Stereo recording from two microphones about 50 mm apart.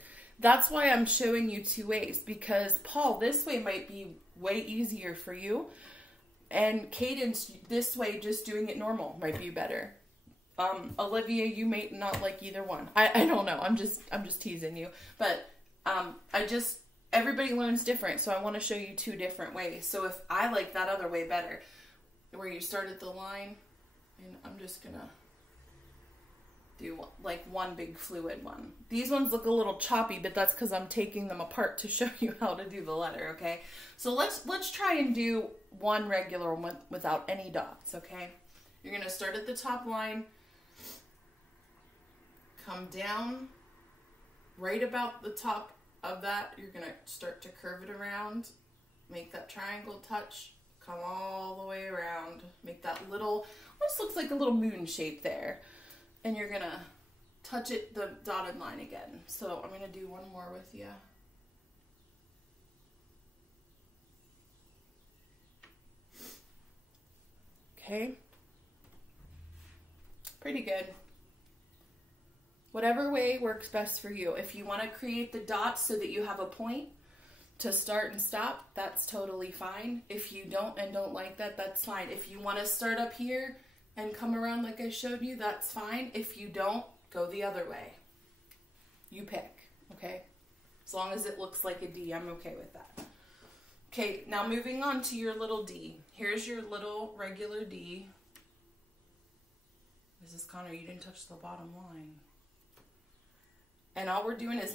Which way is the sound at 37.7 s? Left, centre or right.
Centre.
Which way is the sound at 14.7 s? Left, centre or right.
Centre.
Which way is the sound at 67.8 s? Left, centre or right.
Right.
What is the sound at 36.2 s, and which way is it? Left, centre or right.
A woman's voice, right.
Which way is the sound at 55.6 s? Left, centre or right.
Right.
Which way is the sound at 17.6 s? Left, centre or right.
Centre.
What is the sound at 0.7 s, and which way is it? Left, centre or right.
A woman's voice, right.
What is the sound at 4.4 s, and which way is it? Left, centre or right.
A woman's voice, centre.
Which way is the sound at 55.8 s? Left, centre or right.
Centre.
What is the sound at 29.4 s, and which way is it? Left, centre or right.
A woman's voice, right.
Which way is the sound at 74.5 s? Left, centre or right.
Centre.